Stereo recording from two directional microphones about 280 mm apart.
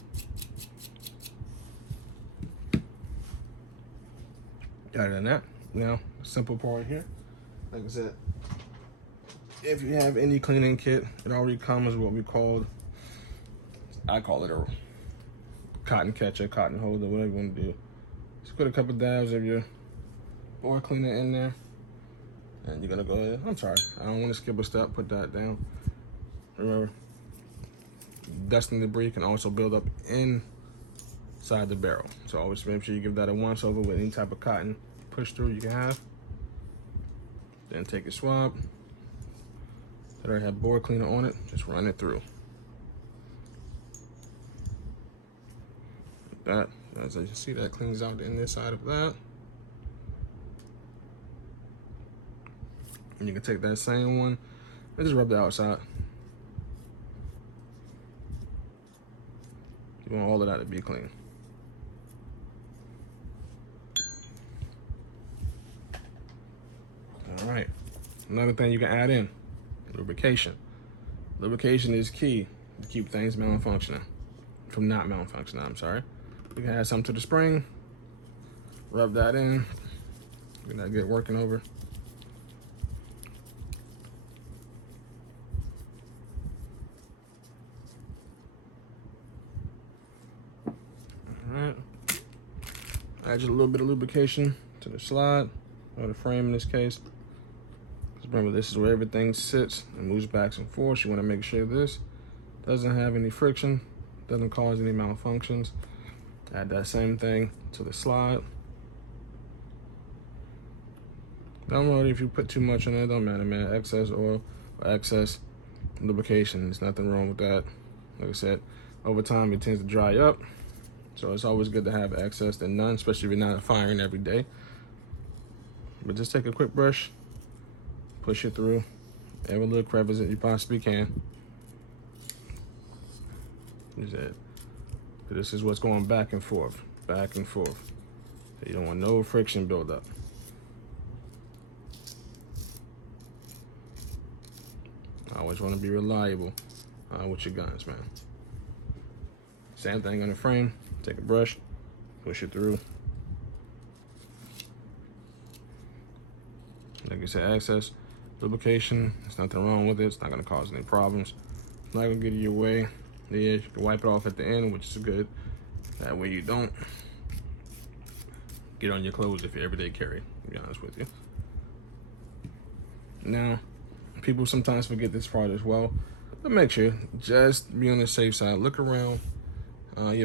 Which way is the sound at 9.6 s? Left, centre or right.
Right.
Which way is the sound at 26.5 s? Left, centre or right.
Right.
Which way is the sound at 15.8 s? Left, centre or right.
Right.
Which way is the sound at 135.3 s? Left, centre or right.
Right.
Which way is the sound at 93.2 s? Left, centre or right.
Right.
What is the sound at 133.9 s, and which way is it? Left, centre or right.
Speech, right.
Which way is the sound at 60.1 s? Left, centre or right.
Right.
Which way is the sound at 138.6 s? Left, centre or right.
Right.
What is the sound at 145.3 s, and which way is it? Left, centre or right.
Speech, right.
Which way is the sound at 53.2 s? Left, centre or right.
Right.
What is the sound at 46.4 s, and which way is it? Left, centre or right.
Speech, right.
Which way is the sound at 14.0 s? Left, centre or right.
Right.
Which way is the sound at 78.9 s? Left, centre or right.
Right.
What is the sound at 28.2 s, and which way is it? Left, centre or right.
Speech, right.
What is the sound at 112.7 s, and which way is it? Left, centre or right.
Speech, right.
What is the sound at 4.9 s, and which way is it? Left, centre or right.
Speech, right.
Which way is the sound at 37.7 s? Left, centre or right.
Right.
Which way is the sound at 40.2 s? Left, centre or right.
Right.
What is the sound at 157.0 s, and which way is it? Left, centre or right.
Speech, right.